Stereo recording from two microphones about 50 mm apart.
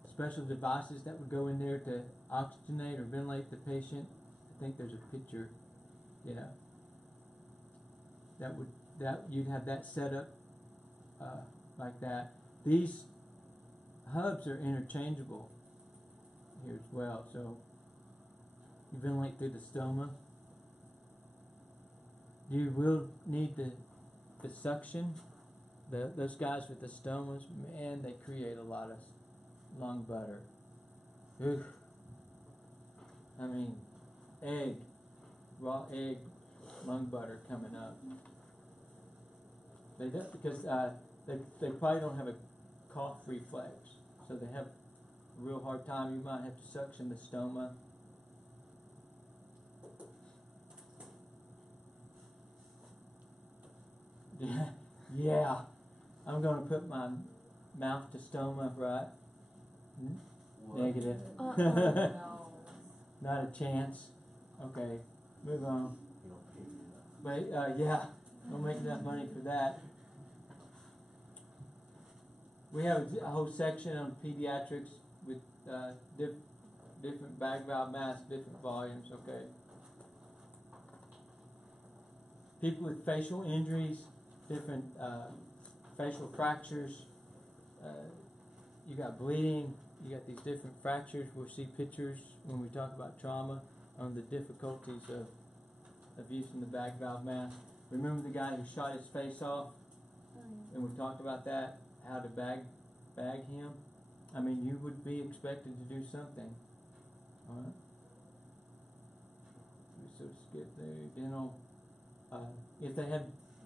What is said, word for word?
special devices that would go in there to oxygenate or ventilate the patient. I think there's a picture. Yeah. That would that you'd have that set up uh, like that. These hubs are interchangeable here as well. So you ventilate through the stoma. You will need the the suction. The those guys with the stomas, man, they create a lot of lung butter. Oof. I mean, egg, raw egg, lung butter coming up. They do, because uh, they they probably don't have a cough reflex, so they have a real hard time. You might have to suction the stoma. Yeah, yeah. I'm going to put my mouth to stoma, right? What? Negative. Uh-uh, no. Not a chance. Okay, move on. Wait, uh, yeah, don't make enough money for that. We have a whole section on pediatrics with uh, diff different bag valve masks, different volumes. Okay. People with facial injuries, different uh, facial fractures. Uh, you got bleeding. You got these different fractures. We'll see pictures when we talk about trauma on the difficulties of of using the bag valve mask. Remember the guy who shot his face off? Oh, yeah. And we talked about that, how to bag bag him. I mean, you would be expected to do something. All right. So skip there. Dental. Uh, if they have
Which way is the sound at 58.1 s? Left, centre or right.
Left.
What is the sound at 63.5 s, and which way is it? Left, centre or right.
Speech, left.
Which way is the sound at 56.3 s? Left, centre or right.
Left.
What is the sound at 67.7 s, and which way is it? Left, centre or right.
Speech, left.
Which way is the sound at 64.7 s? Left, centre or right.
Centre.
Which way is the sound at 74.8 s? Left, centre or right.
Left.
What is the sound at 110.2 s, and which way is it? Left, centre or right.
Speech, centre.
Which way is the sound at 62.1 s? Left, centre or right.
Centre.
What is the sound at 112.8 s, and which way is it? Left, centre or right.
Speech, centre.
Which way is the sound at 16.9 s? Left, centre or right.
Left.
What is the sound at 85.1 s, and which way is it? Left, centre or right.
Speech, centre.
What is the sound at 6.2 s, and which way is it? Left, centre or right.
Speech, left.